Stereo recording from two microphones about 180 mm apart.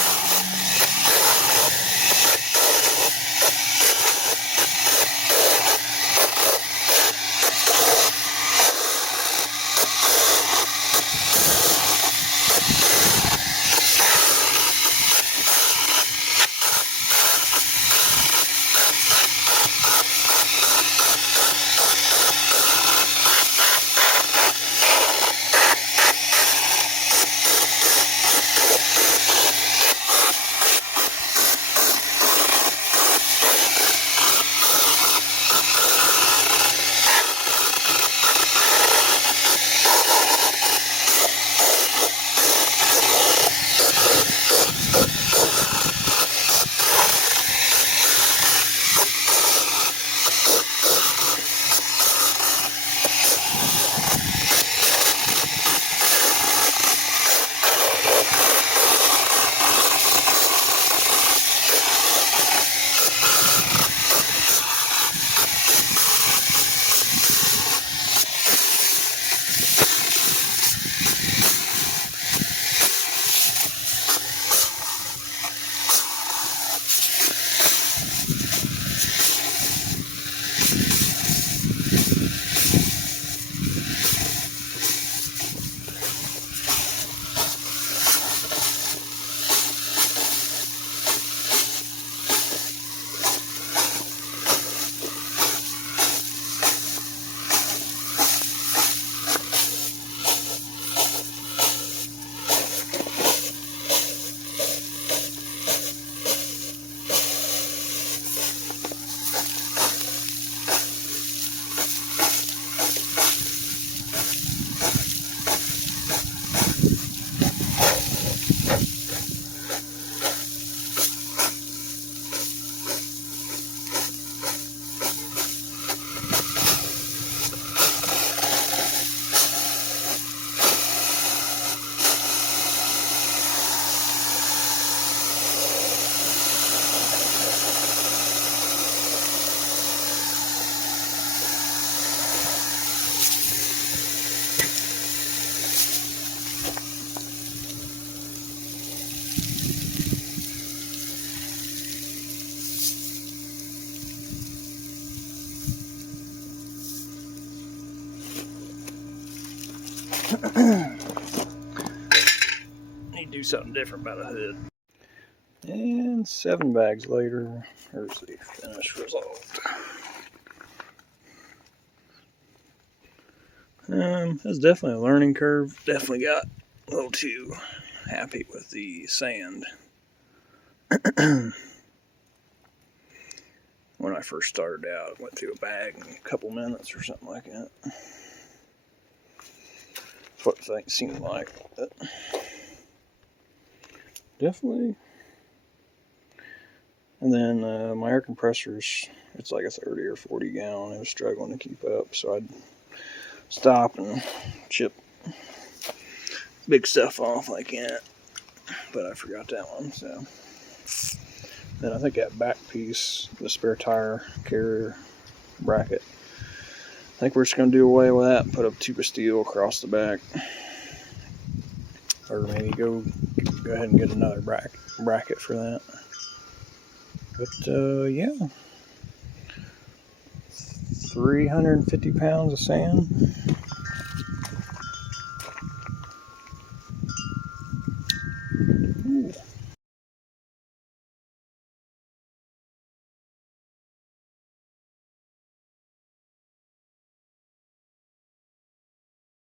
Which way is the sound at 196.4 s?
Centre (ahead or behind).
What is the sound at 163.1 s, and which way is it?
Speech, 25° left (ahead or behind).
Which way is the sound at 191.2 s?
5° right (ahead or behind).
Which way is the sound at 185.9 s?
Centre (ahead or behind).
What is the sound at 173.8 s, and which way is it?
Speech, 5° right (ahead or behind).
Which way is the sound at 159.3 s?
40° left (ahead or behind).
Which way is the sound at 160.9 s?
25° left (ahead or behind).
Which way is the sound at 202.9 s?
25° right (ahead or behind).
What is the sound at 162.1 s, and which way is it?
Cutlery, 90° left.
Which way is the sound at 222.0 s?
10° right (ahead or behind).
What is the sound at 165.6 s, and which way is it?
Speech, centre (ahead or behind).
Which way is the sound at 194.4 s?
Centre (ahead or behind).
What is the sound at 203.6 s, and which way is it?
Speech, 5° right (ahead or behind).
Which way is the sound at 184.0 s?
10° right (ahead or behind).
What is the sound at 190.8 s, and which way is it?
Speech, 20° right (ahead or behind).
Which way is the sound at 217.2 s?
5° right (ahead or behind).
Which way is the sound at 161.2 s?
40° left (ahead or behind).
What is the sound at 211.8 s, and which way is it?
Speech, centre (ahead or behind).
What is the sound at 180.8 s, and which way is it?
Throat clearing, 5° right (ahead or behind).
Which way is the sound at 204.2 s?
Centre (ahead or behind).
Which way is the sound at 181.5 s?
15° right (ahead or behind).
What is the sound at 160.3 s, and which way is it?
Speech, 20° left (ahead or behind).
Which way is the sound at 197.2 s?
Centre (ahead or behind).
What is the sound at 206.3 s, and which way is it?
Speech, 10° left (ahead or behind).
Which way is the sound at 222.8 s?
10° right (ahead or behind).